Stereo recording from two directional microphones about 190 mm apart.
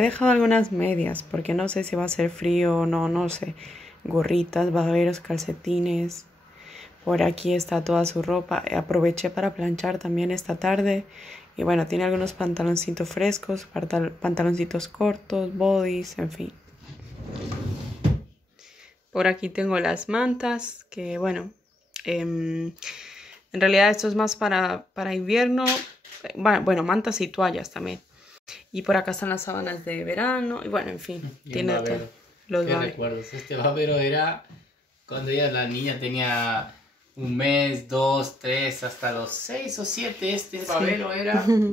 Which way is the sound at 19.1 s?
5° right (ahead or behind).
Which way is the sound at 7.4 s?
Centre (ahead or behind).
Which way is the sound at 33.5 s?
55° left (ahead or behind).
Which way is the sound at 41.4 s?
20° right (ahead or behind).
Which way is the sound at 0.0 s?
5° left (ahead or behind).